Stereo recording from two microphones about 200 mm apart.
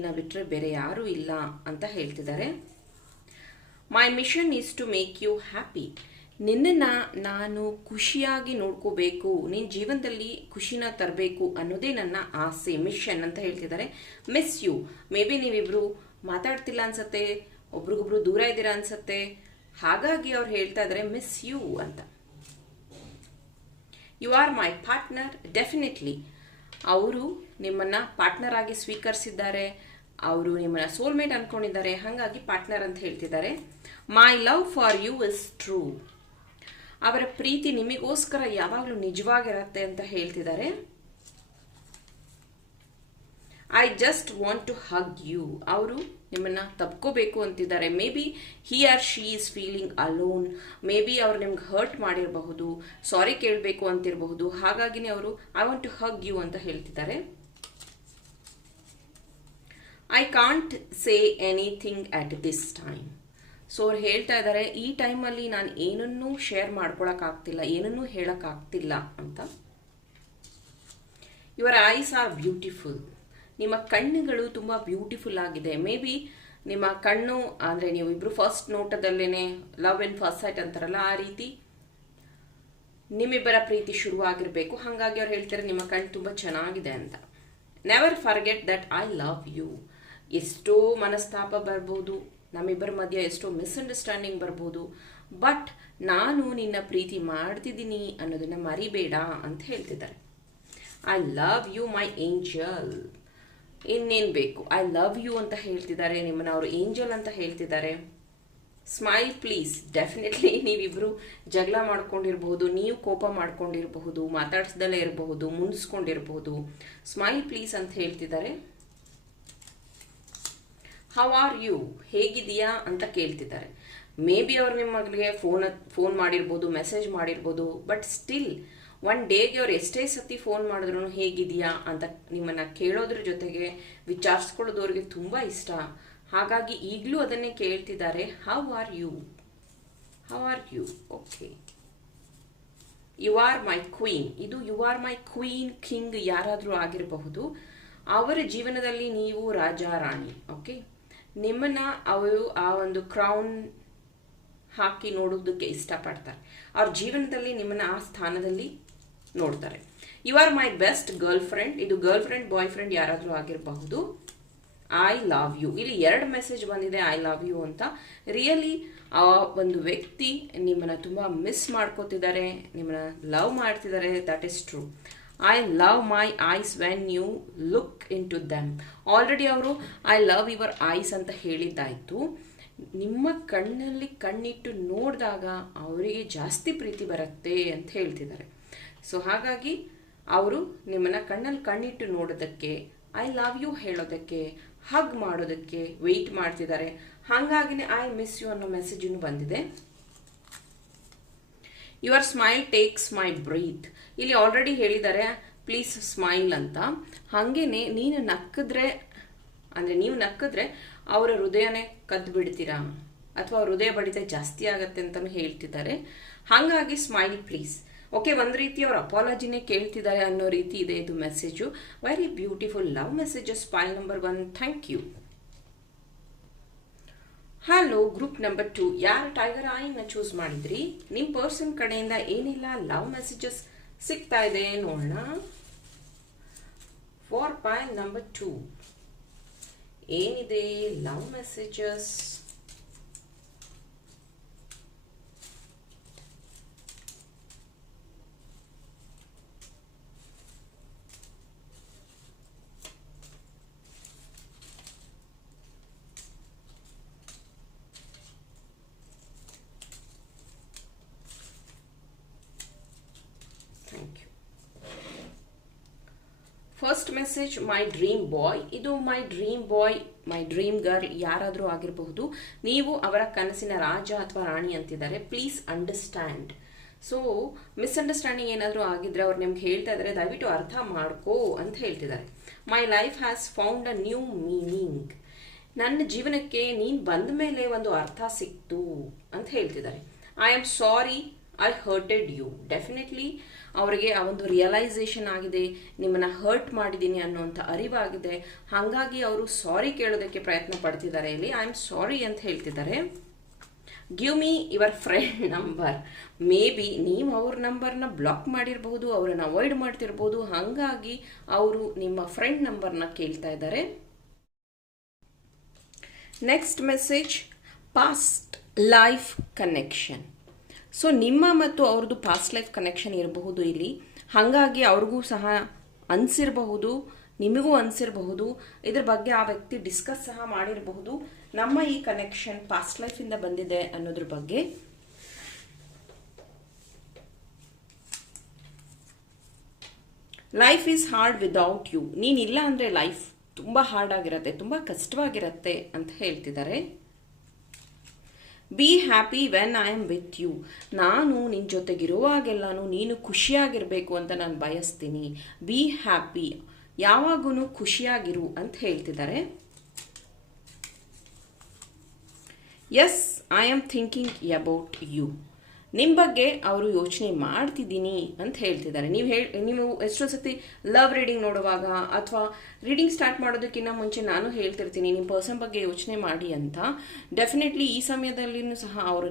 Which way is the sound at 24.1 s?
60° left (ahead or behind).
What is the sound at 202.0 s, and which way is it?
A woman's voice, 55° left (ahead or behind).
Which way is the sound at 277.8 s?
60° left (ahead or behind).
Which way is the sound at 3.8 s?
55° left (ahead or behind).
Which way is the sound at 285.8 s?
60° left (ahead or behind).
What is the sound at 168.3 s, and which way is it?
A woman's voice, 55° left (ahead or behind).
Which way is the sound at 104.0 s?
55° left (ahead or behind).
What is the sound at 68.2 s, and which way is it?
A woman's voice, 50° left (ahead or behind).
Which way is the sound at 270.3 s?
50° left (ahead or behind).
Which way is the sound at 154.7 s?
60° left (ahead or behind).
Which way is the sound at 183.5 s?
60° left (ahead or behind).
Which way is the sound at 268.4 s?
65° left (ahead or behind).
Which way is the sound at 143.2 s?
60° left (ahead or behind).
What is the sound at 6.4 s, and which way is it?
A woman's voice, 45° left (ahead or behind).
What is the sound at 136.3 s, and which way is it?
A woman's voice, 60° left (ahead or behind).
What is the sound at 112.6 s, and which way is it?
A woman's voice, 50° left (ahead or behind).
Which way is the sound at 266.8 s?
60° left (ahead or behind).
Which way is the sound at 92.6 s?
55° left (ahead or behind).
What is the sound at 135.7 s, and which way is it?
A woman's voice, 70° left (ahead or behind).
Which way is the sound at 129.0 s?
60° left (ahead or behind).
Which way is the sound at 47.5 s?
50° left (ahead or behind).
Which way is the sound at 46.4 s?
50° left (ahead or behind).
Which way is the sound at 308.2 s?
50° left (ahead or behind).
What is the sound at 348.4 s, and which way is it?
Speech, 40° left (ahead or behind).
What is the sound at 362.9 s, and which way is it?
Speech, 40° left (ahead or behind).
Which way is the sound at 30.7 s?
60° left (ahead or behind).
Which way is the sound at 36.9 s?
50° left (ahead or behind).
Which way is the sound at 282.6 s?
60° left (ahead or behind).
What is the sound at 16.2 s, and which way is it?
A woman's voice, 55° left (ahead or behind).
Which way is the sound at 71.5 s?
60° left (ahead or behind).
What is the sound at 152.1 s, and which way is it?
A woman's voice, 60° left (ahead or behind).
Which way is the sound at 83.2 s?
55° left (ahead or behind).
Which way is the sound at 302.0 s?
55° left (ahead or behind).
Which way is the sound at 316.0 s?
50° left (ahead or behind).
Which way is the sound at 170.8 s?
50° left (ahead or behind).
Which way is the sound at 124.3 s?
60° left (ahead or behind).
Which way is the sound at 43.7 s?
60° left (ahead or behind).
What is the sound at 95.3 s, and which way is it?
A woman's voice, 50° left (ahead or behind).